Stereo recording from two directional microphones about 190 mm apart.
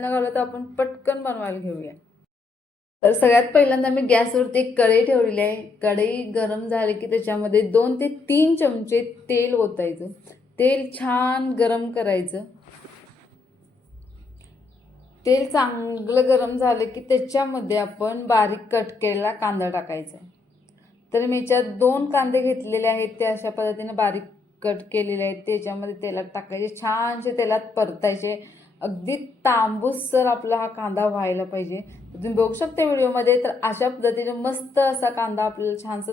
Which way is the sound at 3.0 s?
10° left (ahead or behind).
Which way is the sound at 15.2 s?
20° left (ahead or behind).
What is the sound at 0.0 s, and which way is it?
A woman's voice, 10° left (ahead or behind).